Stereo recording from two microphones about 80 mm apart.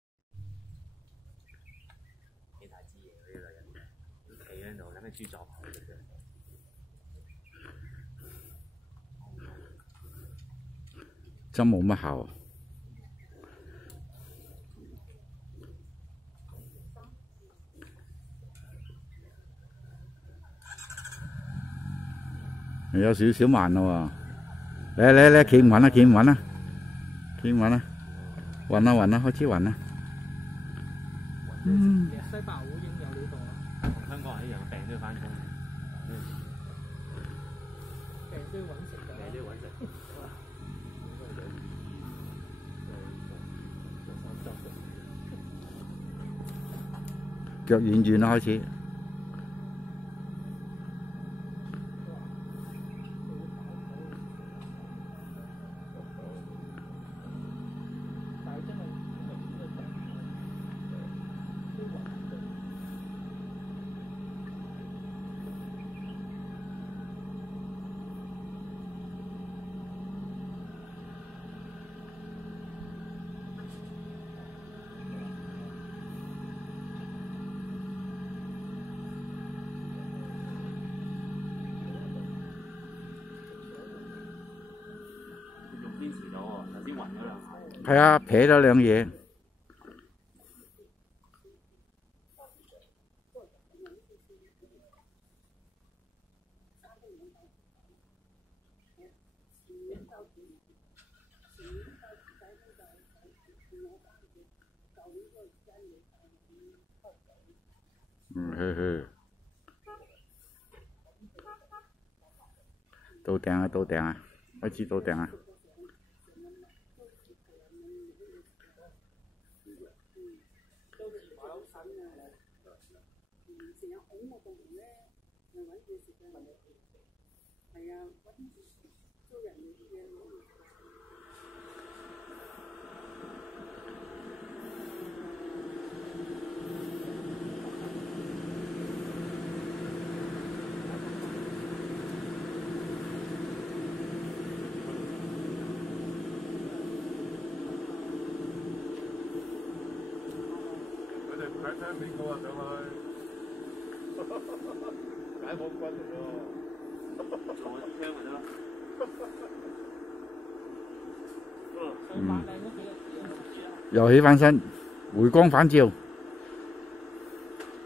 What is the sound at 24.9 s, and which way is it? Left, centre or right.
A man's voice, centre.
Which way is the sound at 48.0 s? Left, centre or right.
Centre.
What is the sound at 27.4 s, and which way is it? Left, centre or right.
A man's voice, centre.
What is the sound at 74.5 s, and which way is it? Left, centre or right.
Music, centre.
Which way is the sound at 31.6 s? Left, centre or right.
Centre.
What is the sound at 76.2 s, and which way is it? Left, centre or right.
Music, centre.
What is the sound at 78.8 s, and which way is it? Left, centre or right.
Music, centre.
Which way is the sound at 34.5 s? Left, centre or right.
Right.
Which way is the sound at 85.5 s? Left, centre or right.
Centre.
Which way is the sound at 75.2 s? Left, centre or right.
Centre.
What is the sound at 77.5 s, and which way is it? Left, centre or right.
Vehicle, centre.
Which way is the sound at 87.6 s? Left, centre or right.
Centre.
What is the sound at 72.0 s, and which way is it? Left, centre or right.
Vehicle, centre.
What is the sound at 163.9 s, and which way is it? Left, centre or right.
Speech, centre.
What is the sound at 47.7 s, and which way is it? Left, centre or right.
A man's voice, centre.